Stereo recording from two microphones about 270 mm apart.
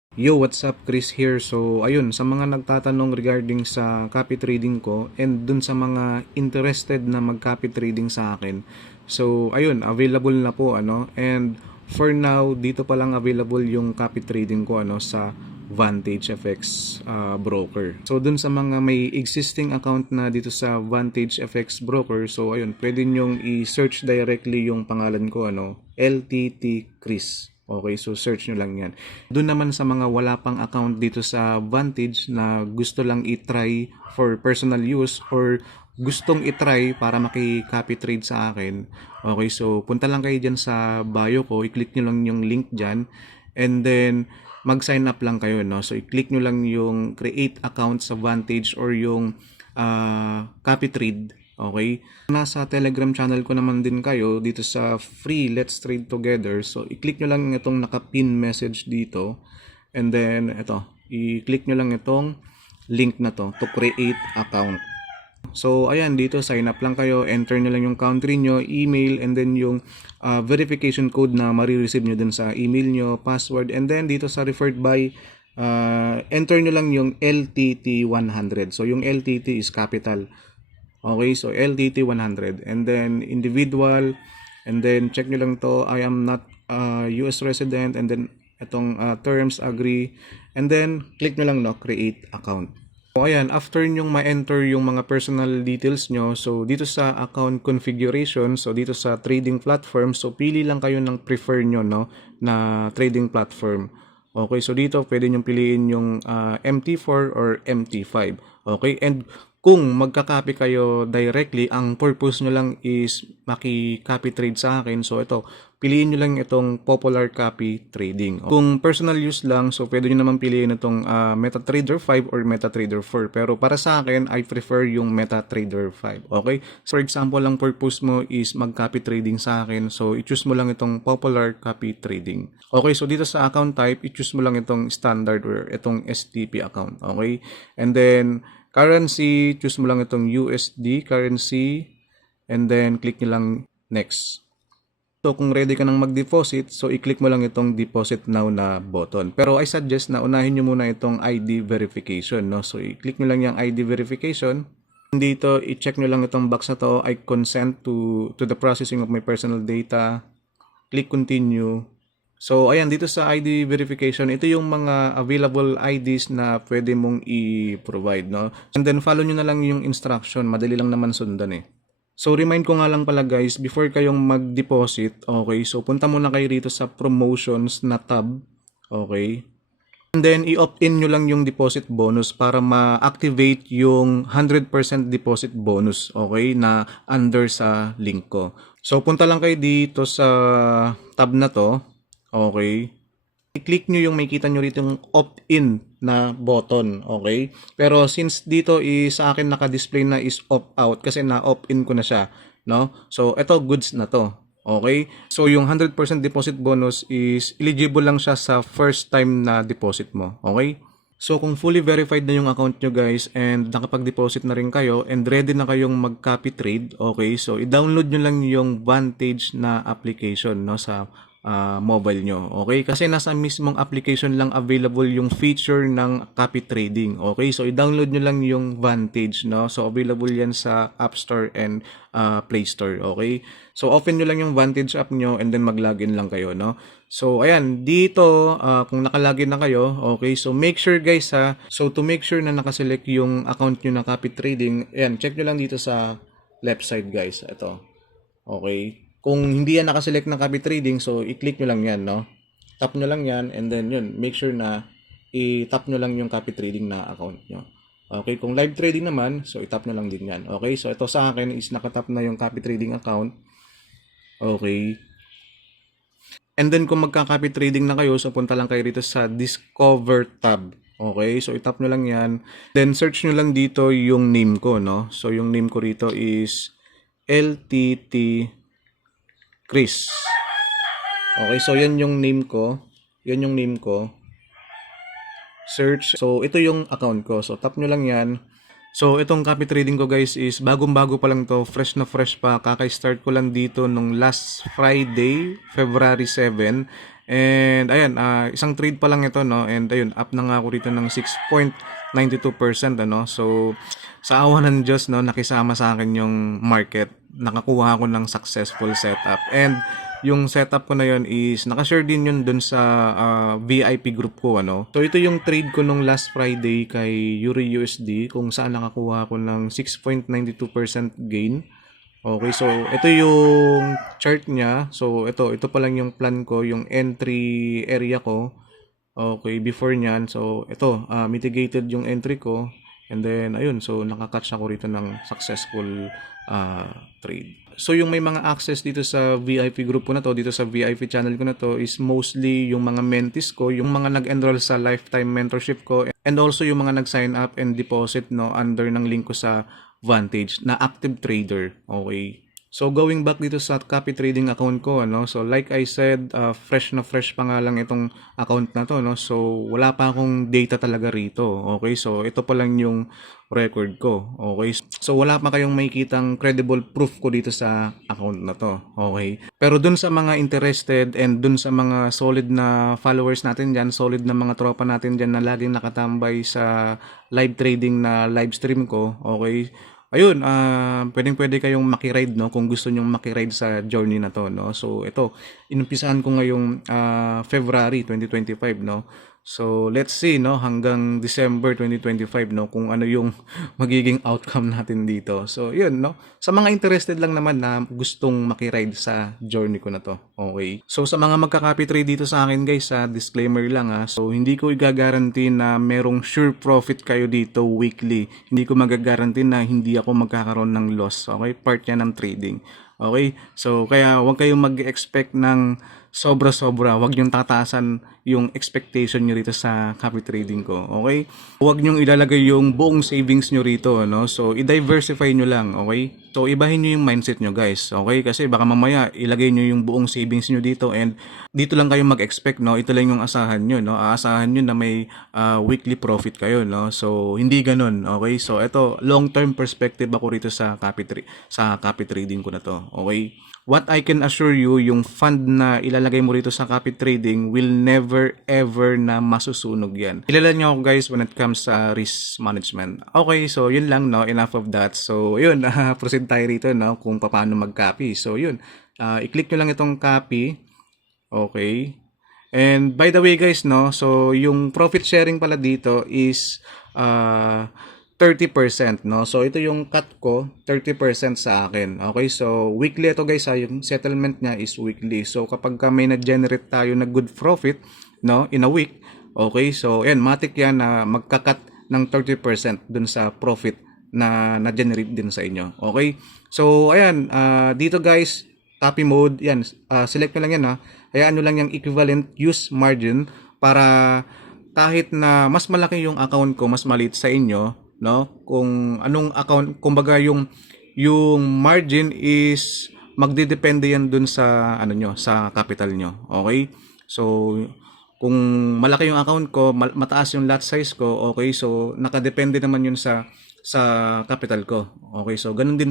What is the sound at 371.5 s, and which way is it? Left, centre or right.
Speech, right.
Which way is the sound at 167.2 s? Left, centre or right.
Right.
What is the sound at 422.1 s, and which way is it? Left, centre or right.
Speech, right.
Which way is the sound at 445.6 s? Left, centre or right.
Right.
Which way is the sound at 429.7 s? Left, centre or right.
Right.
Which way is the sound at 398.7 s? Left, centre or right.
Right.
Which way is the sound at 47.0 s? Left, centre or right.
Right.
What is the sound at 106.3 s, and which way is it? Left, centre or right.
Speech, right.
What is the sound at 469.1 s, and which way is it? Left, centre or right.
Speech, right.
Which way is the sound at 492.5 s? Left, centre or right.
Right.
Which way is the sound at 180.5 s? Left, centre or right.
Right.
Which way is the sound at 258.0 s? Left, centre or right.
Right.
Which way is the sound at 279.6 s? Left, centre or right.
Right.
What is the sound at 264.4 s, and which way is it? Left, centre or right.
Speech, right.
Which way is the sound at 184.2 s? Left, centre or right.
Right.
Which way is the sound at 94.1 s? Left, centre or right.
Right.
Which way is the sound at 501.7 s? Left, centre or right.
Right.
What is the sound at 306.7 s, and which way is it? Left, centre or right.
Speech, right.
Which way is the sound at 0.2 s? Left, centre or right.
Right.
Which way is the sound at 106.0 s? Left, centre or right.
Right.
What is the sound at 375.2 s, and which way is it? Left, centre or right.
Speech, right.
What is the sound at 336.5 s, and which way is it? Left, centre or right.
Speech, right.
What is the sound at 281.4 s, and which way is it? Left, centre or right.
Speech, right.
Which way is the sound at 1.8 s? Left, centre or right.
Right.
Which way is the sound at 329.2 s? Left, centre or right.
Right.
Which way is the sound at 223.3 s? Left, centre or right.
Right.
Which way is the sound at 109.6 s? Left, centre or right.
Right.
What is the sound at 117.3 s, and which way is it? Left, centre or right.
Speech, right.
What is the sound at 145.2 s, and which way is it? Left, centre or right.
Speech, right.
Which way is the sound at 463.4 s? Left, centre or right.
Right.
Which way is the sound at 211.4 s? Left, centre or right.
Right.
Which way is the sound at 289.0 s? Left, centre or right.
Right.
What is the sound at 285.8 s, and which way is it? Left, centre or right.
Speech, right.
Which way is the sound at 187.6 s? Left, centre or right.
Right.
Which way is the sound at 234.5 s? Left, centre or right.
Right.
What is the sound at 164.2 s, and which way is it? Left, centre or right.
Speech, right.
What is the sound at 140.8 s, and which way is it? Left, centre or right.
Speech, right.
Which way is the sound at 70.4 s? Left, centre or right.
Right.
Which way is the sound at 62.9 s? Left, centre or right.
Right.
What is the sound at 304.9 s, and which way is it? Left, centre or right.
Speech, right.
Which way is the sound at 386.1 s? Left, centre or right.
Right.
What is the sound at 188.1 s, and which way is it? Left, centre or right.
Speech, right.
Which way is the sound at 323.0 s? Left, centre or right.
Right.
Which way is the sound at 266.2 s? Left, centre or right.
Right.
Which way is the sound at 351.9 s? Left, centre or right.
Right.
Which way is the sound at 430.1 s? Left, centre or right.
Right.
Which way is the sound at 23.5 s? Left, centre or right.
Right.